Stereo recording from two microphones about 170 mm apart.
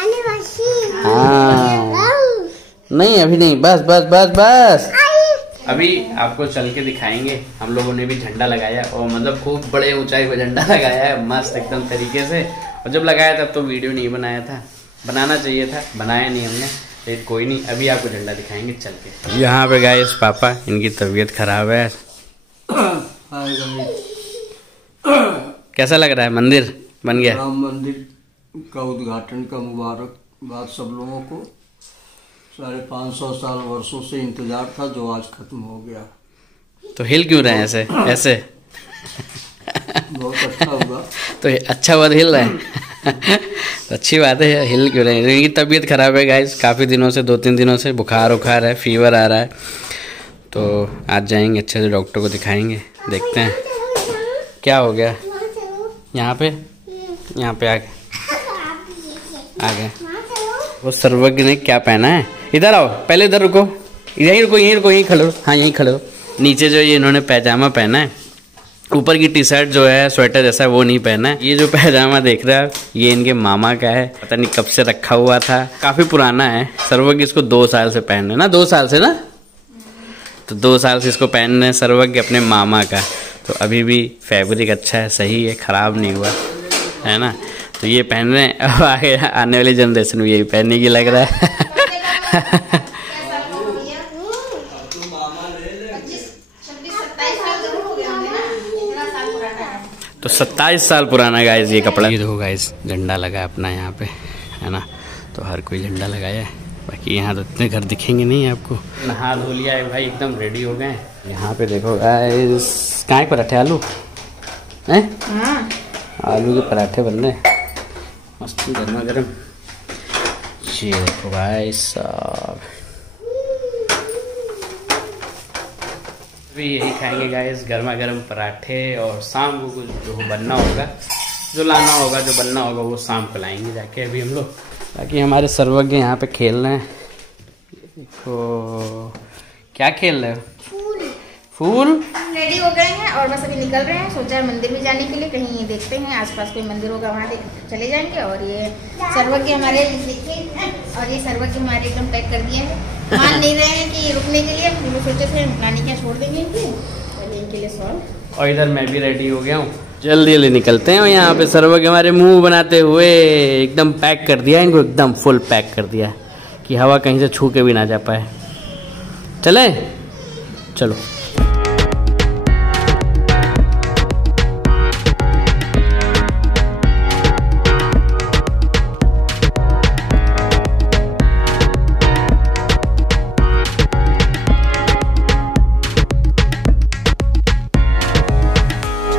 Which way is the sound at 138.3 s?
10° right (ahead or behind).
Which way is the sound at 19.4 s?
10° right (ahead or behind).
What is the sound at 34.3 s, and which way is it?
Speech, centre (ahead or behind).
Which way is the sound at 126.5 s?
10° right (ahead or behind).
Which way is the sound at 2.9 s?
20° right (ahead or behind).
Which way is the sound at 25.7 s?
5° right (ahead or behind).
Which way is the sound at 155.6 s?
45° right (ahead or behind).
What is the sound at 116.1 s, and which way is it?
A man's voice, 10° right (ahead or behind).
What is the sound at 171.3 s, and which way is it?
Music, centre (ahead or behind).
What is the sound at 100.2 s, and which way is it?
A man's voice, 10° right (ahead or behind).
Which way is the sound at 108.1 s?
20° left (ahead or behind).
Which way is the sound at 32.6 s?
10° right (ahead or behind).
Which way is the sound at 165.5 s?
15° right (ahead or behind).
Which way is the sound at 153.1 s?
Centre (ahead or behind).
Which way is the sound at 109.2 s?
20° right (ahead or behind).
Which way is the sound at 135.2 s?
40° right (ahead or behind).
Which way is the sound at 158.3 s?
15° right (ahead or behind).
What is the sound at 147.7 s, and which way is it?
A man's voice, 20° right (ahead or behind).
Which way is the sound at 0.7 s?
15° right (ahead or behind).